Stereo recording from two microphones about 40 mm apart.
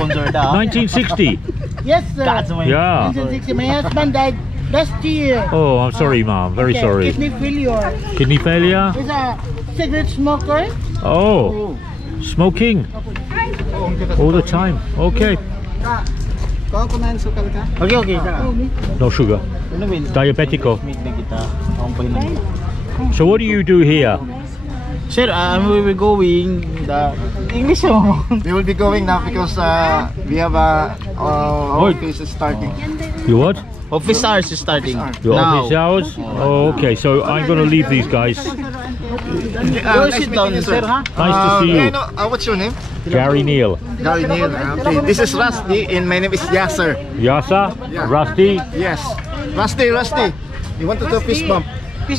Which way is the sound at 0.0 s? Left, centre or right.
Centre.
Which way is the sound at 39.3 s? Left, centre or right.
Right.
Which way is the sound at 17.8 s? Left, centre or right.
Right.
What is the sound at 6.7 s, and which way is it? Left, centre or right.
Speech, right.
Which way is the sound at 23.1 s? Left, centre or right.
Right.